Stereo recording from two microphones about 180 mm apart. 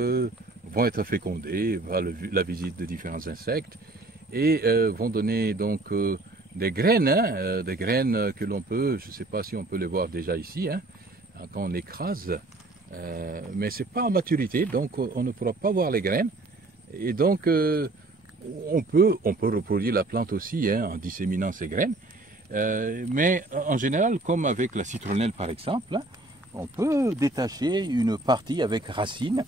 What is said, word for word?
vont être fécondés par le, la visite de différents insectes et euh, vont donner donc euh, des graines, hein, euh, des graines que l'on peut, je ne sais pas si on peut les voir déjà ici, hein, quand on écrase, euh, mais ce n'est pas en maturité, donc on ne pourra pas voir les graines. Et donc euh, on, peut, on peut reproduire la plante aussi hein, en disséminant ces graines, euh, mais en général, comme avec la citronnelle par exemple, hein, on peut détacher une partie avec racines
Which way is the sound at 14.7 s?
55° right (ahead or behind).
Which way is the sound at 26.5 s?
15° right (ahead or behind).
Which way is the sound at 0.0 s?
60° right (ahead or behind).